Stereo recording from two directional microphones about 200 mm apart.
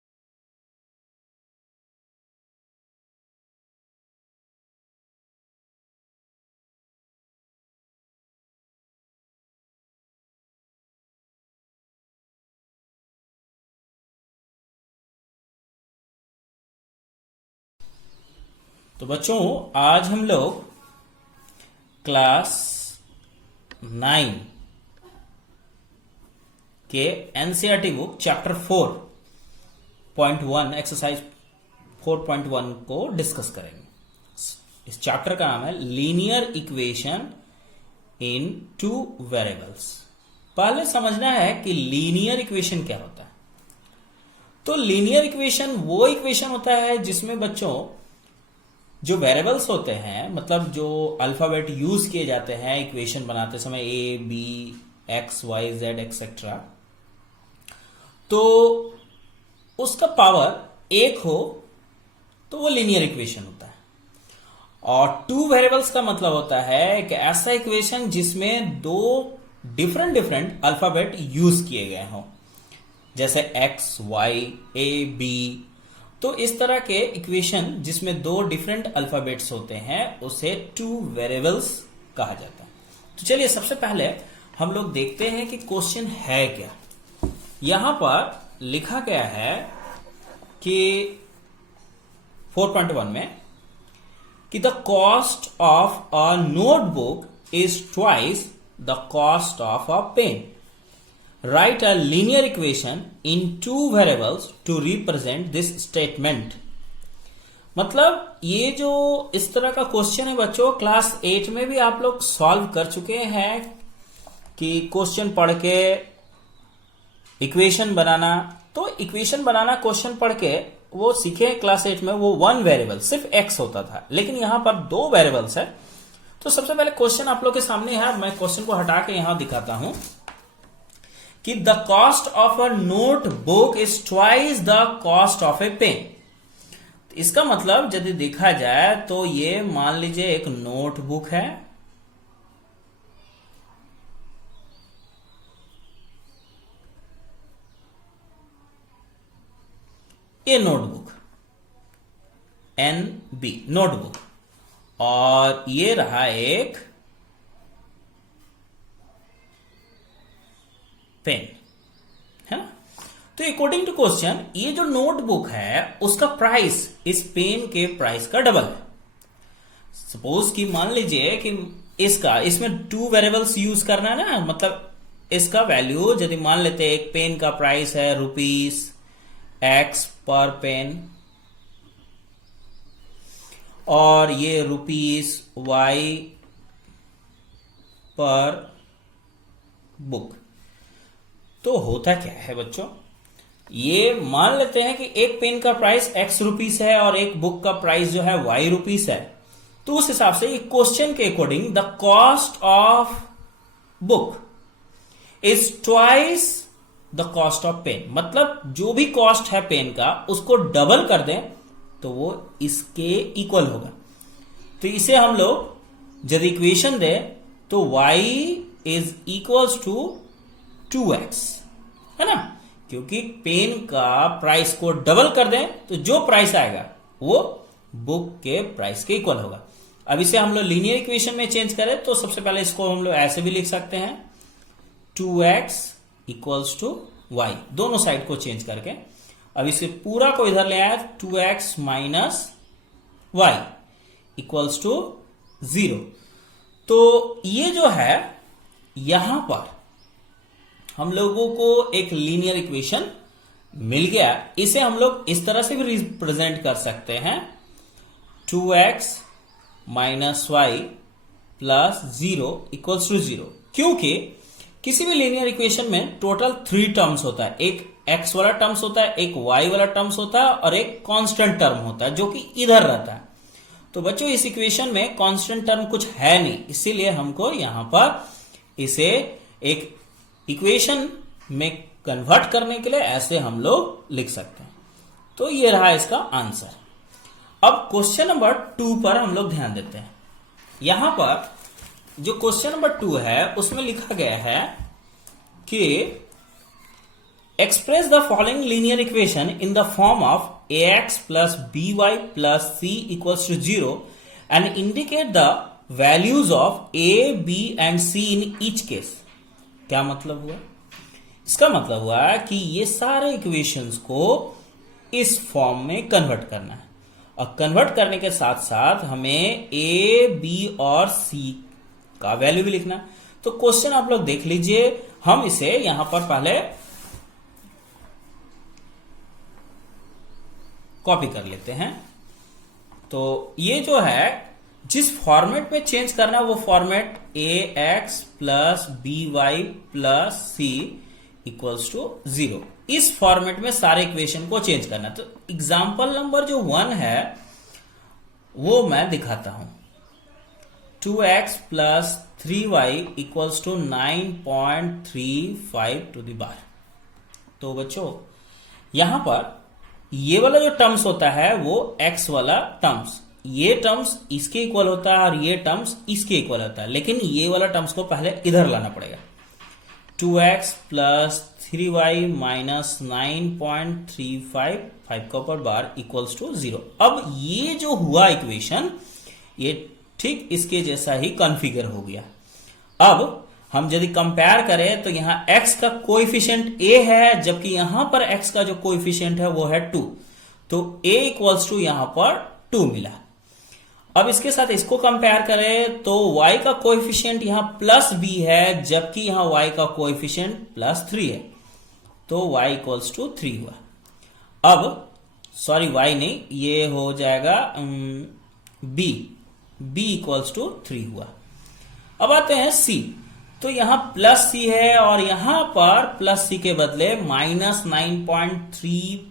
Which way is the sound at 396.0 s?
35° left (ahead or behind).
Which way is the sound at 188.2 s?
40° left (ahead or behind).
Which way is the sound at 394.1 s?
35° left (ahead or behind).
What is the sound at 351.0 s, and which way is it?
Speech, 40° left (ahead or behind).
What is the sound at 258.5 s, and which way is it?
Speech, 30° left (ahead or behind).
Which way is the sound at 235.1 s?
35° left (ahead or behind).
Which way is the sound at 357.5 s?
30° left (ahead or behind).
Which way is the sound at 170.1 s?
35° left (ahead or behind).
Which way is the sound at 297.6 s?
35° left (ahead or behind).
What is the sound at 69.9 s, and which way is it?
Speech, 30° left (ahead or behind).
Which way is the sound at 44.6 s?
35° left (ahead or behind).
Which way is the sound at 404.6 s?
35° left (ahead or behind).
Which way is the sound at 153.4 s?
45° left (ahead or behind).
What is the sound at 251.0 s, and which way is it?
Speech, 35° left (ahead or behind).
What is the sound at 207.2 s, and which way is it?
Speech, 40° left (ahead or behind).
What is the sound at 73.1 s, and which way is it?
Speech, 30° left (ahead or behind).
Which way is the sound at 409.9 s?
35° left (ahead or behind).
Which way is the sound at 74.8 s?
30° left (ahead or behind).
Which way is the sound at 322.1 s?
35° left (ahead or behind).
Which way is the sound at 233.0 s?
35° left (ahead or behind).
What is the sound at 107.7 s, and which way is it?
Speech, 25° left (ahead or behind).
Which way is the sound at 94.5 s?
30° left (ahead or behind).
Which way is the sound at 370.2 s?
40° left (ahead or behind).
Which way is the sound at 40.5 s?
35° left (ahead or behind).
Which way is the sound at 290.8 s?
35° left (ahead or behind).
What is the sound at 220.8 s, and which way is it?
A woman's voice, 35° left (ahead or behind).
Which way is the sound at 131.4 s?
35° left (ahead or behind).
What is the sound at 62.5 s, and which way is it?
Speech, 30° left (ahead or behind).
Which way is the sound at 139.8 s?
40° left (ahead or behind).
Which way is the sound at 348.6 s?
45° left (ahead or behind).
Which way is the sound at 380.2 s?
35° left (ahead or behind).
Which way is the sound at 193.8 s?
30° left (ahead or behind).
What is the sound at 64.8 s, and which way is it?
Speech, 30° left (ahead or behind).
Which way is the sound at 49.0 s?
35° left (ahead or behind).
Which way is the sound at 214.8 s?
35° left (ahead or behind).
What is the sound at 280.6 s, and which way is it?
Speech, 35° left (ahead or behind).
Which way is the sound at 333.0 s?
35° left (ahead or behind).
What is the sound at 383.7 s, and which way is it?
Speech, 35° left (ahead or behind).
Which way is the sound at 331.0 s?
35° left (ahead or behind).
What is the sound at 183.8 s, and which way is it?
Speech, 45° left (ahead or behind).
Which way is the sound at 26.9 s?
35° left (ahead or behind).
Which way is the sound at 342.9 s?
40° left (ahead or behind).